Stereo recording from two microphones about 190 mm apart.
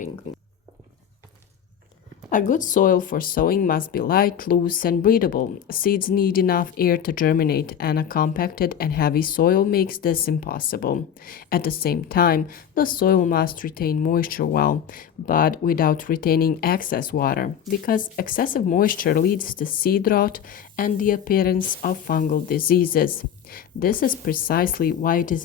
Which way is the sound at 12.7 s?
45° left (ahead or behind).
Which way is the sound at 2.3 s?
45° left (ahead or behind).